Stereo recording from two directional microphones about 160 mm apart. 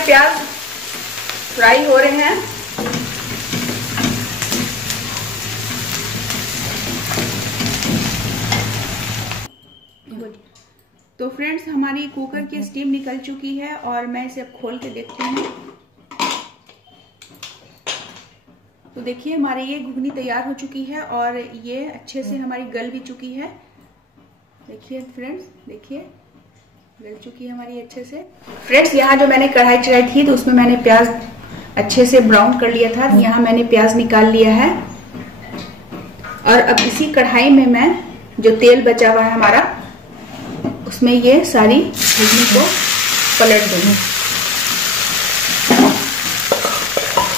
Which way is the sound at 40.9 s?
55° right (ahead or behind).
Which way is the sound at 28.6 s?
70° right (ahead or behind).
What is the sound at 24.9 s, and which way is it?
A woman's voice, 65° right (ahead or behind).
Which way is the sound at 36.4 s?
60° right (ahead or behind).